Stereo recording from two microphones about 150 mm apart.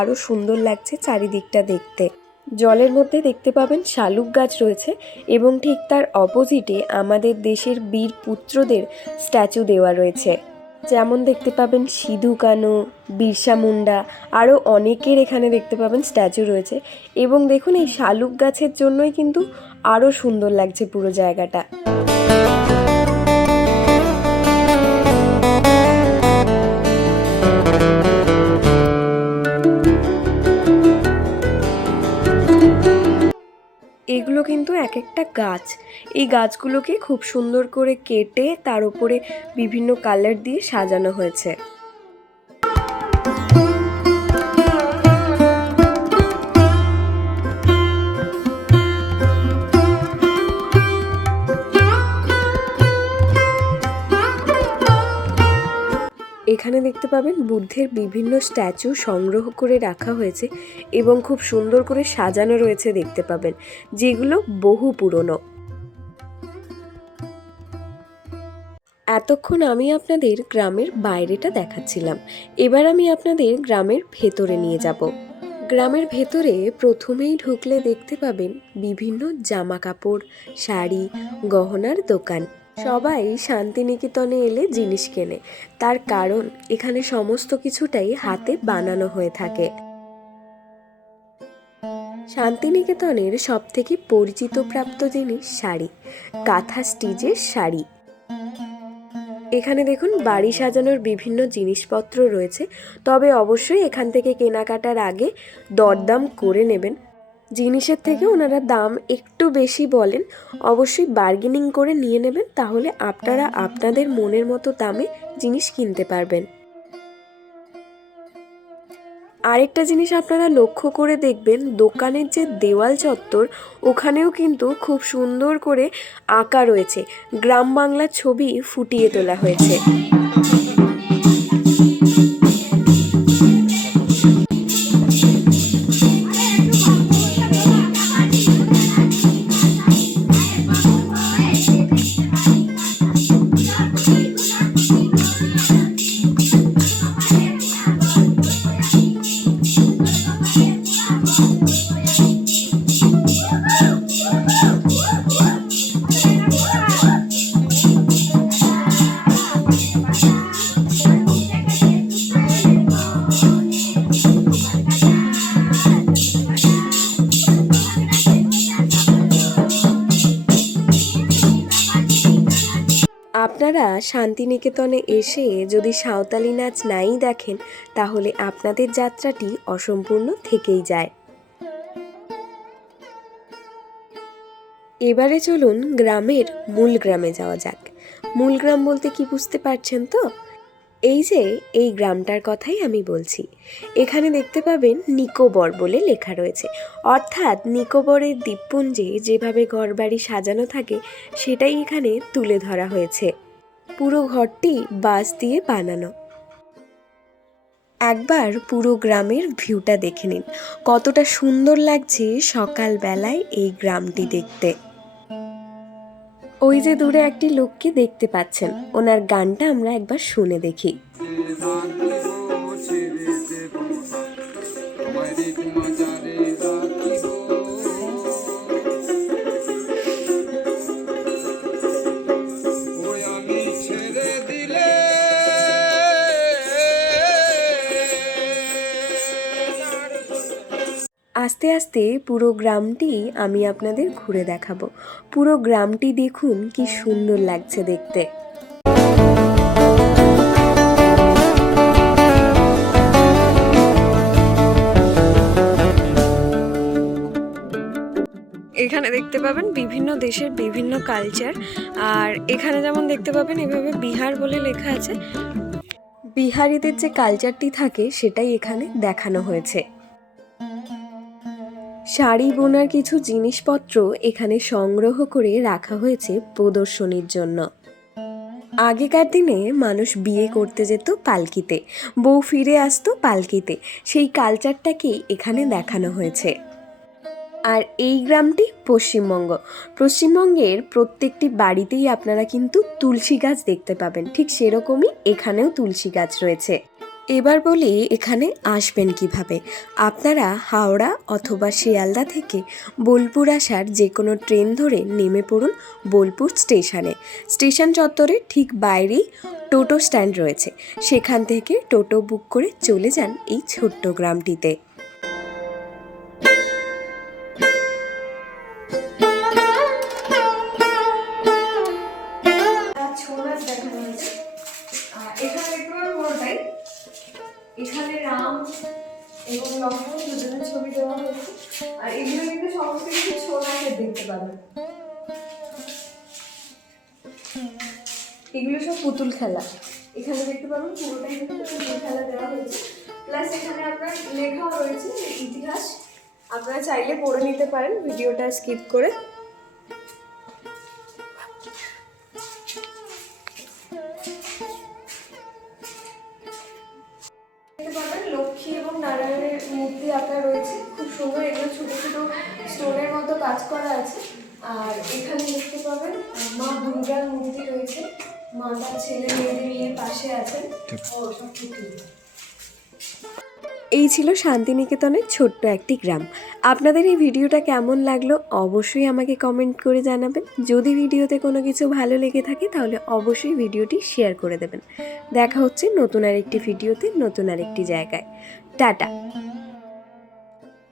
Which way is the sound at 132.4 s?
10° left (ahead or behind).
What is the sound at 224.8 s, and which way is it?
Music, 25° left (ahead or behind).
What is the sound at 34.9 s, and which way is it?
A woman's voice, 10° left (ahead or behind).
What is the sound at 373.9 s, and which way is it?
A woman's voice, 25° left (ahead or behind).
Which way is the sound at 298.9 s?
25° left (ahead or behind).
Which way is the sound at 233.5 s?
60° left (ahead or behind).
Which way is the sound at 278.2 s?
Centre (ahead or behind).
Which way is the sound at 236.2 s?
90° left.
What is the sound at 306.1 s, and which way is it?
A woman's voice, 15° left (ahead or behind).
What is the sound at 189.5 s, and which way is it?
Speech, 25° left (ahead or behind).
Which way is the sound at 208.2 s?
20° left (ahead or behind).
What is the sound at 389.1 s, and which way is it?
Speech, centre (ahead or behind).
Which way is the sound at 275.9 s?
20° left (ahead or behind).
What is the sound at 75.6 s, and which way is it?
Speech, 35° left (ahead or behind).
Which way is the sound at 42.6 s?
Centre (ahead or behind).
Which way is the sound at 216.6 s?
30° left (ahead or behind).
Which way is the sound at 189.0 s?
Centre (ahead or behind).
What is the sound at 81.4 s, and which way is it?
Speech, 20° left (ahead or behind).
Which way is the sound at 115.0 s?
15° left (ahead or behind).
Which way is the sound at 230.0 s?
15° left (ahead or behind).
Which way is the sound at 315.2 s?
Centre (ahead or behind).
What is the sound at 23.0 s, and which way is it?
Music, centre (ahead or behind).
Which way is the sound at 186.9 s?
20° left (ahead or behind).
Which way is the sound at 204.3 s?
20° left (ahead or behind).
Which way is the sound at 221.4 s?
10° left (ahead or behind).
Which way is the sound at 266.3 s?
30° left (ahead or behind).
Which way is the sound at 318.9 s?
Centre (ahead or behind).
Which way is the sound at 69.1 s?
35° left (ahead or behind).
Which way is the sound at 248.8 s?
Centre (ahead or behind).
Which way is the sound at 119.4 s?
25° left (ahead or behind).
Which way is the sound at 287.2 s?
Centre (ahead or behind).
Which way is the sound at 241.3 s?
20° left (ahead or behind).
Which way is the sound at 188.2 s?
5° left (ahead or behind).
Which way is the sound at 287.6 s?
20° left (ahead or behind).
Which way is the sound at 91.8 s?
Centre (ahead or behind).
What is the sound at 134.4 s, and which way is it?
Music, 5° left (ahead or behind).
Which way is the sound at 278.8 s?
25° left (ahead or behind).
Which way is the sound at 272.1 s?
20° left (ahead or behind).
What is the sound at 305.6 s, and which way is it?
Speech, centre (ahead or behind).